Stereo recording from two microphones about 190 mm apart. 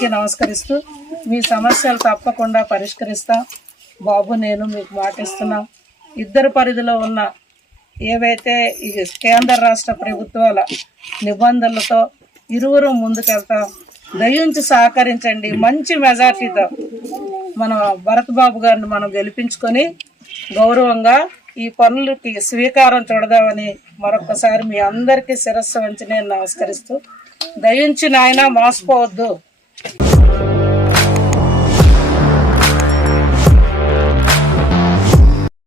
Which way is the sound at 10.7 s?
Centre (ahead or behind).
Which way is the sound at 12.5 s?
10° left (ahead or behind).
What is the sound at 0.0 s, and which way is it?
A woman's voice, 10° left (ahead or behind).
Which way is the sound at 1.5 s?
15° left (ahead or behind).